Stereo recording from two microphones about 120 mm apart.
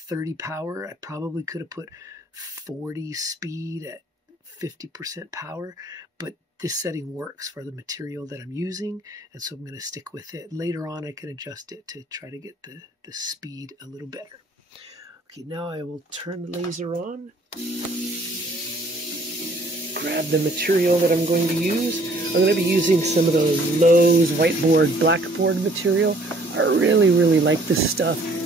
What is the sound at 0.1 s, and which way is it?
Speech, 30° right (ahead or behind).